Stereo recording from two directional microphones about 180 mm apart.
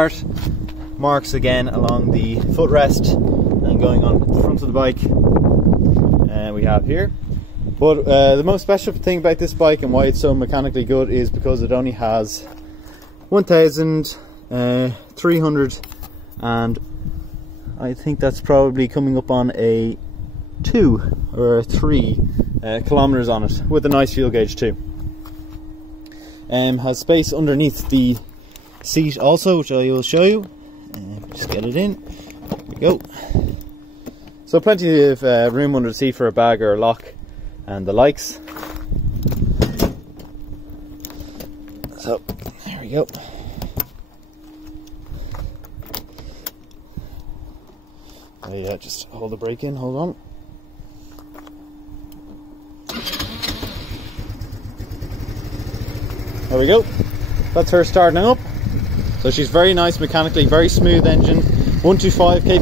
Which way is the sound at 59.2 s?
20° right (ahead or behind).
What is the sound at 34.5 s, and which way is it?
Speech, 20° right (ahead or behind).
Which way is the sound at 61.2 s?
Centre (ahead or behind).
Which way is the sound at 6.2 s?
10° right (ahead or behind).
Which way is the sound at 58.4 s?
Centre (ahead or behind).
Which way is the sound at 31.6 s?
45° right (ahead or behind).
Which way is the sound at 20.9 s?
20° right (ahead or behind).